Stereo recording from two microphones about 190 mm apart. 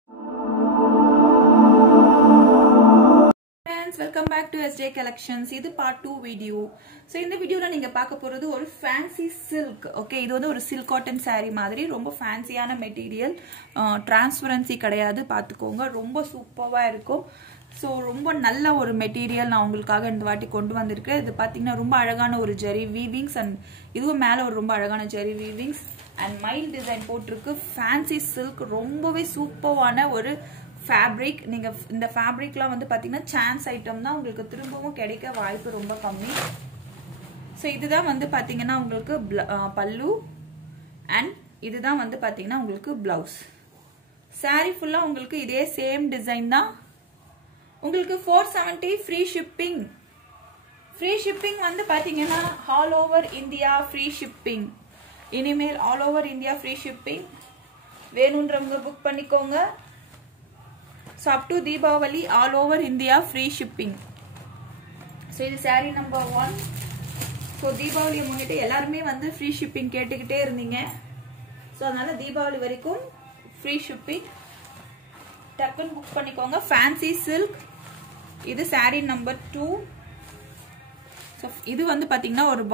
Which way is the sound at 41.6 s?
55° right (ahead or behind).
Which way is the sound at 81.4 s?
55° right (ahead or behind).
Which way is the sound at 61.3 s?
55° right (ahead or behind).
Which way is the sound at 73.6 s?
55° right (ahead or behind).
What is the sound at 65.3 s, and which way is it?
A woman's voice, 55° right (ahead or behind).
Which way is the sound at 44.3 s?
55° right (ahead or behind).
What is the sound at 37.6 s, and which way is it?
A woman's voice, 55° right (ahead or behind).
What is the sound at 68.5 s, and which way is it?
A woman's voice, 60° right (ahead or behind).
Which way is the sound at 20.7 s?
60° right (ahead or behind).